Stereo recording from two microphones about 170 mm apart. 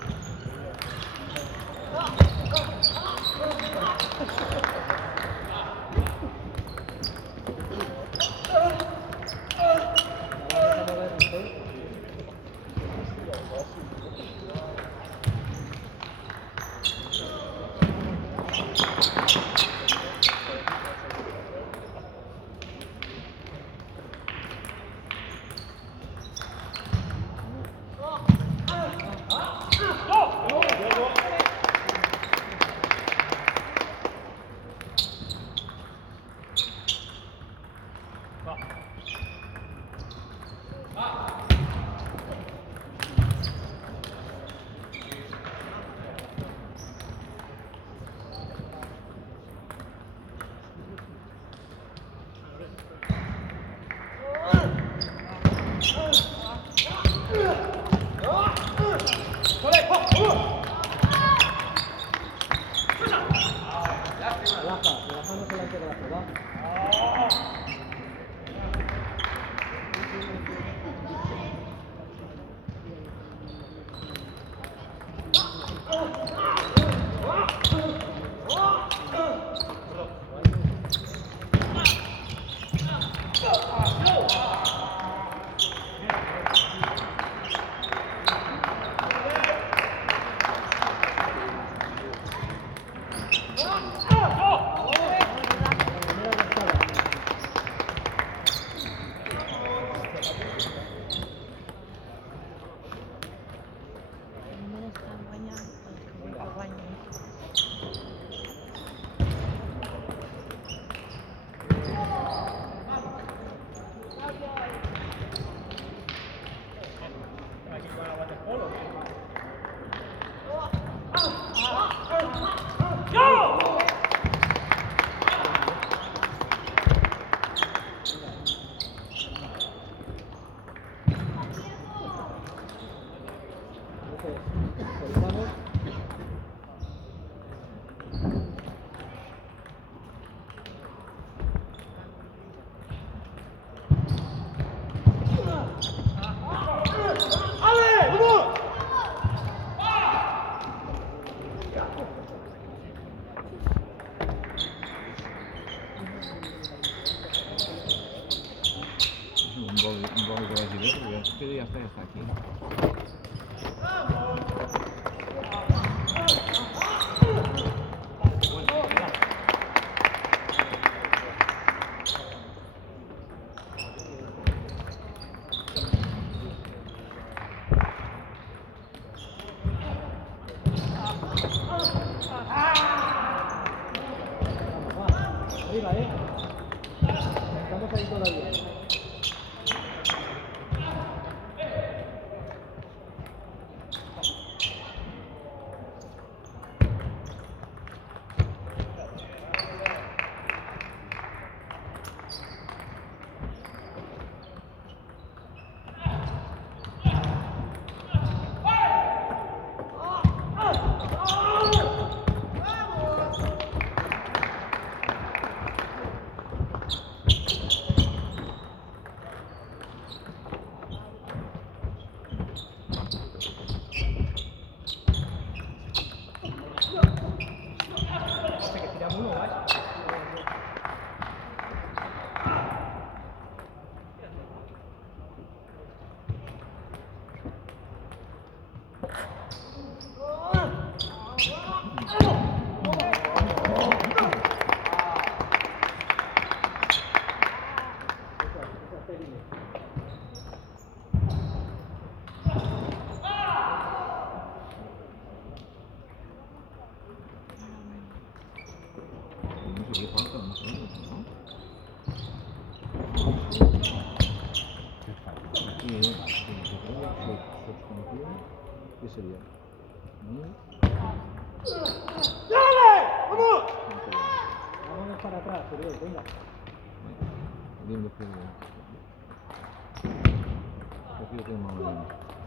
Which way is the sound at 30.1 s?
55° left (ahead or behind).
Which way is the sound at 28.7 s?
10° right (ahead or behind).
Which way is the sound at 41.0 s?
45° right (ahead or behind).